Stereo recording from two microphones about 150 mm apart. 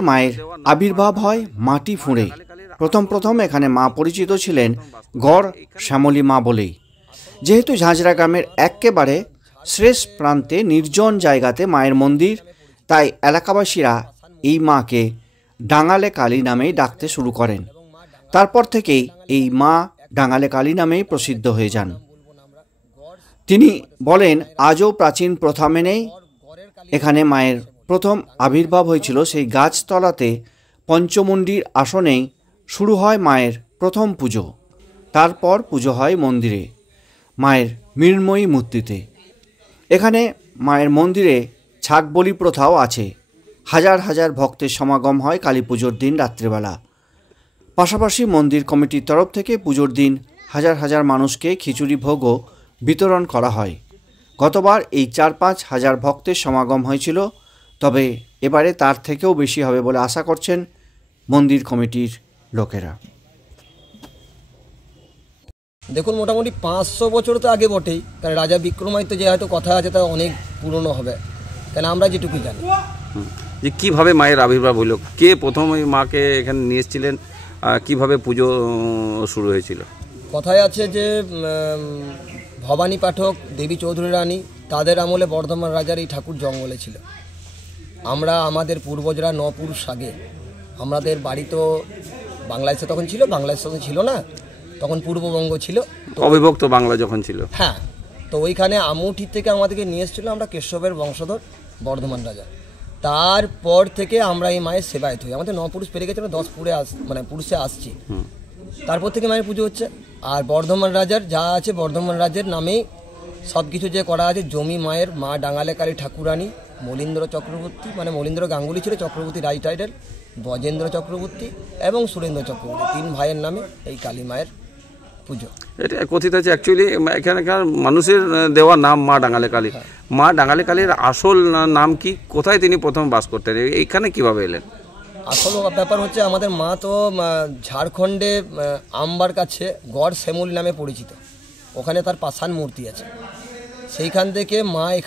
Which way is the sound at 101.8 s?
Centre (ahead or behind).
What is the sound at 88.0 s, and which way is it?
Speech, 10° left (ahead or behind).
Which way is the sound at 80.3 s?
5° left (ahead or behind).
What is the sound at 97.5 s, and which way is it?
Speech, 5° left (ahead or behind).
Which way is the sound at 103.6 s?
Centre (ahead or behind).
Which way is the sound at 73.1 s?
20° left (ahead or behind).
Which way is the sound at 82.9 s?
5° left (ahead or behind).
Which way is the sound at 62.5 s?
Centre (ahead or behind).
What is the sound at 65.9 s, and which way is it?
Speech, 10° left (ahead or behind).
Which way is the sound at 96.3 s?
15° left (ahead or behind).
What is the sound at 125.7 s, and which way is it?
Speech, 15° left (ahead or behind).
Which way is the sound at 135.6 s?
10° left (ahead or behind).